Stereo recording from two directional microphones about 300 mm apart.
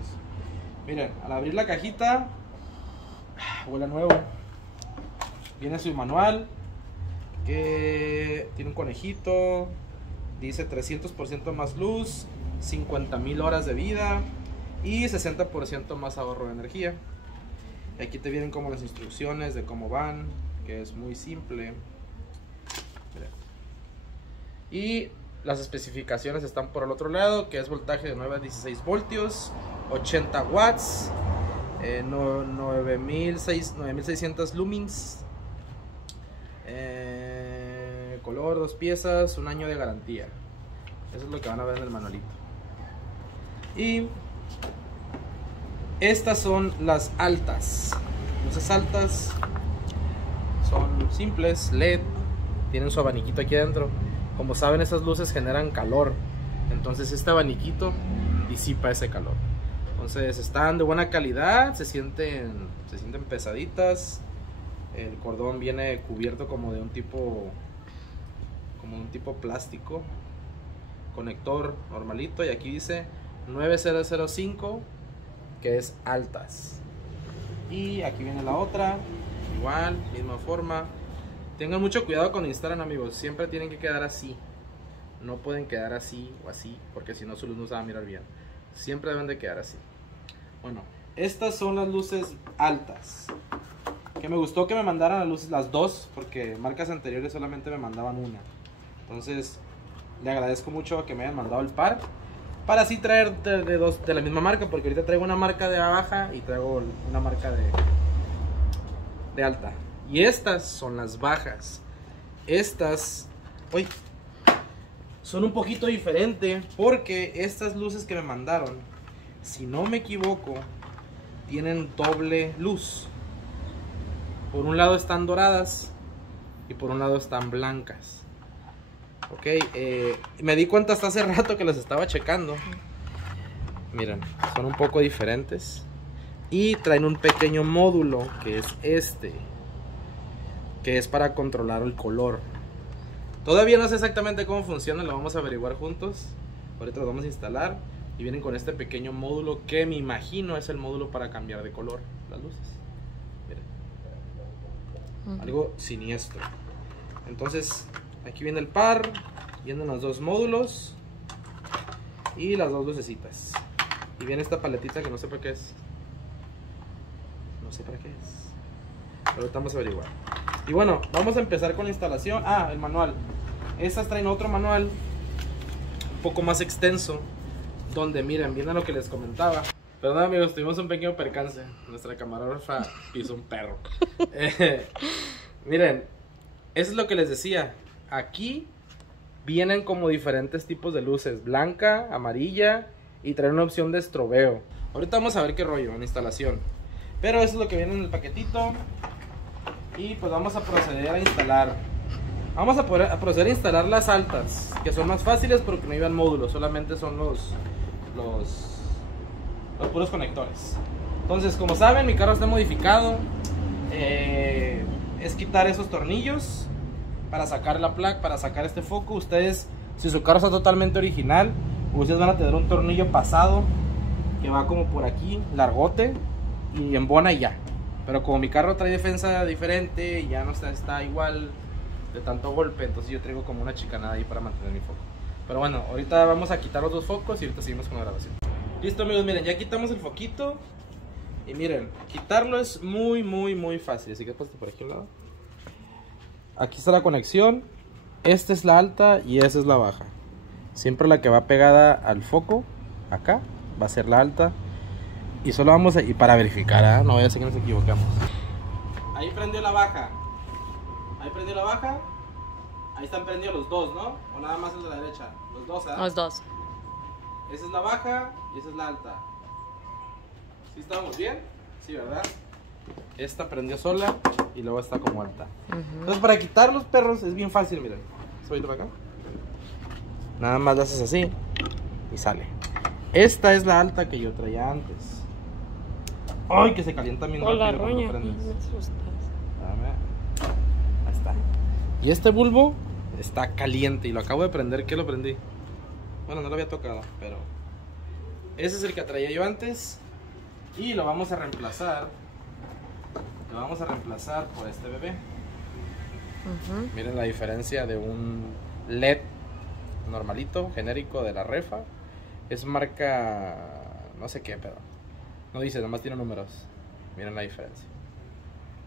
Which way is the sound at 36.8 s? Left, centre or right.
Centre.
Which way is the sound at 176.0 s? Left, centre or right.
Centre.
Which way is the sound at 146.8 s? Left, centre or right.
Centre.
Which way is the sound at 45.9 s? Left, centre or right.
Centre.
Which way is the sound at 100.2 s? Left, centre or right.
Centre.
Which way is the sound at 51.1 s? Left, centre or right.
Centre.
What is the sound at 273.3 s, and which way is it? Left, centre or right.
A man's voice, centre.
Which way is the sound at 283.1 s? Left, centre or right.
Centre.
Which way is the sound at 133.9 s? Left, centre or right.
Centre.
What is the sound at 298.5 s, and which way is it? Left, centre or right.
Speech, centre.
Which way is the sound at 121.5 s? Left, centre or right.
Centre.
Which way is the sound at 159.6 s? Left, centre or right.
Centre.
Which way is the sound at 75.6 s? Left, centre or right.
Centre.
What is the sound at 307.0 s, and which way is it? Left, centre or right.
Speech, centre.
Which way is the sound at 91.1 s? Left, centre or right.
Centre.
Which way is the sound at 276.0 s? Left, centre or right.
Centre.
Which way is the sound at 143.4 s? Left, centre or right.
Centre.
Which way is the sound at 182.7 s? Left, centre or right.
Centre.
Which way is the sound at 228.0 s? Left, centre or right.
Centre.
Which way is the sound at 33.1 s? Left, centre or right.
Centre.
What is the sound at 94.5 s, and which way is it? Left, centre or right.
A man's voice, centre.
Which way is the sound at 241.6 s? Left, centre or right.
Centre.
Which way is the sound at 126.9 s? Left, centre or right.
Centre.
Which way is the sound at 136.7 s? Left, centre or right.
Centre.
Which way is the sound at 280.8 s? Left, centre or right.
Left.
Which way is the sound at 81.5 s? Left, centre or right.
Centre.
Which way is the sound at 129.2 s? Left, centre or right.
Centre.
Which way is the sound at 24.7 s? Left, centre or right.
Centre.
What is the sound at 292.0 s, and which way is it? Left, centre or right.
A man's voice, centre.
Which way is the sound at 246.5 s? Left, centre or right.
Centre.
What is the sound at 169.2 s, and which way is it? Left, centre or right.
Speech, centre.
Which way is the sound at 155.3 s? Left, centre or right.
Centre.